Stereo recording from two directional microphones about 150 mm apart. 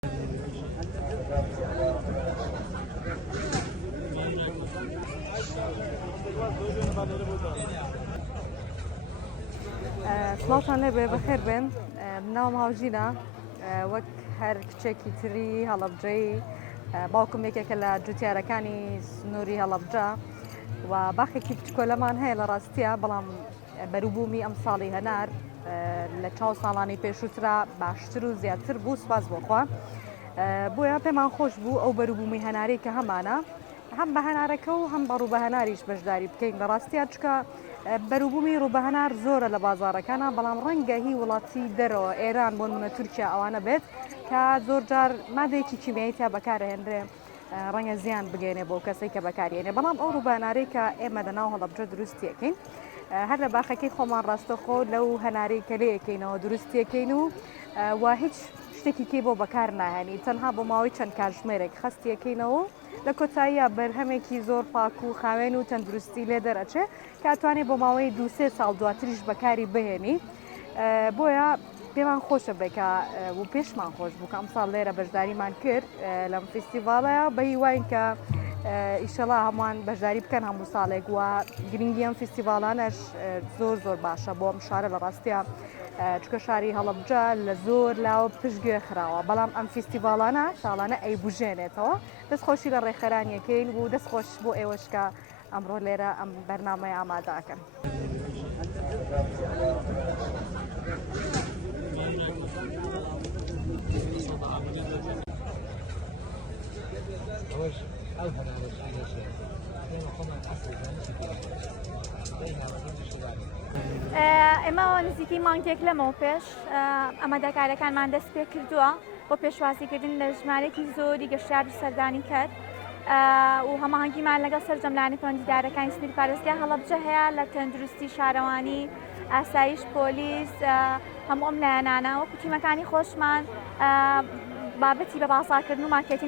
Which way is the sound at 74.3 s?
15° left (ahead or behind).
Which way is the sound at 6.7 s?
40° left (ahead or behind).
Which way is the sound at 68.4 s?
15° left (ahead or behind).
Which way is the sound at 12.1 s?
15° left (ahead or behind).